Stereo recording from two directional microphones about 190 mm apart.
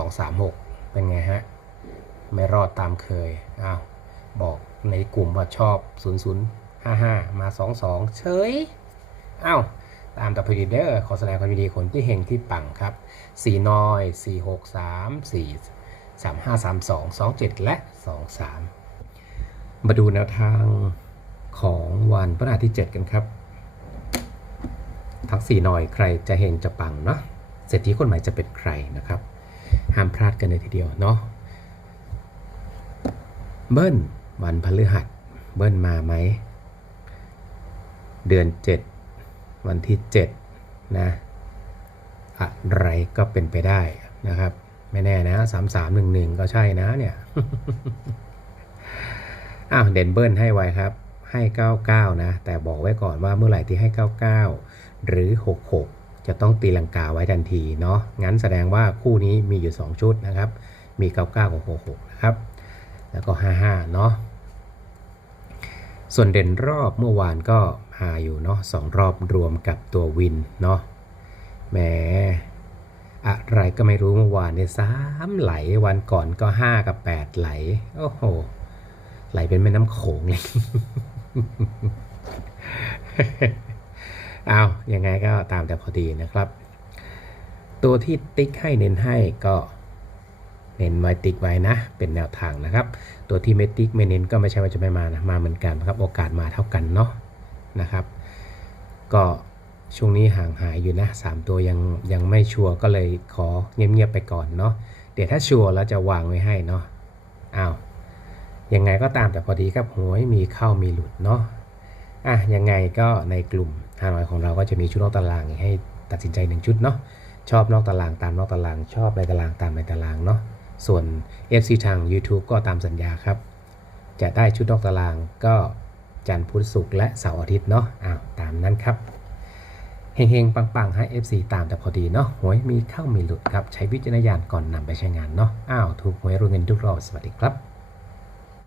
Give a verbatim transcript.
สองสามหกเป็นไงฮะไม่รอดตามเคยอ้าวบอกในกลุ่มว่าชอบศูนย์ ศูนย์ ห้า ห้ามาสองสองเฉยอ้าวตามต่อไปเด้อขอแสดงความยินดีคนที่เฮงที่ปังครับสี่น้อยสี่ หก สาม สี่ สาม ห้า สาม สอง สอง เจ็ดและสอง สามมาดูแนวทางของวันพฤหัสที่เจ็ดกันครับทั้งสี่น้อยใครจะเฮงจะปังเนาะเศรษฐีคนใหม่จะเป็นใครนะครับห้ามพลาดกันเลยทีเดียวเนาะเบิ้ลวันพฤหัสเบิ้ลมาไหมเดือนเจ็ดวันที่เจ็ดนะอะไรก็เป็นไปได้นะครับไม่แน่นะสาม สาม หนึ่ง หนึ่งก็ใช่นะเนี่ยอ้าวเด่นเบิ้ลให้ไว้ครับให้เก้าเก้านะแต่บอกไว้ก่อนว่าเมื่อไหร่ที่ให้เก้าเก้าหรือหกหกจะต้องตีลังกาไว้ทันทีเนาะงั้นแสดงว่าคู่นี้มีอยู่สองชุดนะครับมีเก้าเก้ากับหกหกนะครับแล้วก็ห้าห้าเนาะส่วนเด่นรอบเมื่อวานก็มาอยู่เนาะสองรอบรวมกับตัววินเนาะแหมอะไรก็ไม่รู้เมื่อวานเนี่ยสามไหลวันก่อนก็ห้ากับแปดไหลโอ้โหไหลเป็นแม่น้ำโขงเลย เอายังไงก็ตามแต่พอดีนะครับตัวที่ติ๊กให้เน้นให้ก็เน้นไว้ติ๊กไว้นะเป็นแนวทางนะครับตัวที่ไม่ติ๊กไม่เน้นก็ไม่ใช่ว่าจะไม่มานะมาเหมือนกันนะครับโอกาสมาเท่ากันเนาะนะครับก็ช่วงนี้ห่างหายอยู่นะสามตัวยังยังไม่ชัวร์ก็เลยขอเงียบๆไปก่อนเนาะเดี๋ยวถ้าชัวร์แล้วจะวางไว้ให้เนาะอ้าวยังไงก็ตามแต่พอดีครับหวยมีเข้ามีหลุดเนาะอ่ะยังไงก็ในกลุ่มฮานอยของเราก็จะมีชุดนอกตารางให้ตัดสินใจหนึ่งชุดเนาะชอบนอกตารางตามนอกตารางชอบในตารางตามในตารางเนาะส่วน เอฟ ซี ทาง YouTube ก็ตามสัญญาครับจะได้ชุดนอกตารางก็จันทร์พุธศุกร์และเสาร์อาทิตย์เนาะอ้าวตามนั้นครับเฮงๆปังๆให้ เอฟ ซี ตามแต่พอดีเนาะหวยมีเข้ามีหลุดครับใช้วิจารณญาณก่อนนำไปใช้งานเนาะอ้าวถูกหวยรวยเงินทุกรอบสวัสดีครับ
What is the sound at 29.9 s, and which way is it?
Speech, 20° left (ahead or behind).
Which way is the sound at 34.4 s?
20° left (ahead or behind).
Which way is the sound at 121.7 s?
25° left (ahead or behind).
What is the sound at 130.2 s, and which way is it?
Speech, 10° left (ahead or behind).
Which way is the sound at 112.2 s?
20° left (ahead or behind).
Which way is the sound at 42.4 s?
15° left (ahead or behind).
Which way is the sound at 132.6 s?
10° left (ahead or behind).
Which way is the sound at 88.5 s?
20° left (ahead or behind).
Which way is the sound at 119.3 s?
10° left (ahead or behind).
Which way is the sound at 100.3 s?
20° left (ahead or behind).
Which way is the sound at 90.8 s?
20° left (ahead or behind).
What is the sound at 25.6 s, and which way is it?
Speech, 25° left (ahead or behind).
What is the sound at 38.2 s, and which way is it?
Speech, 20° left (ahead or behind).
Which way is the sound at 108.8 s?
20° left (ahead or behind).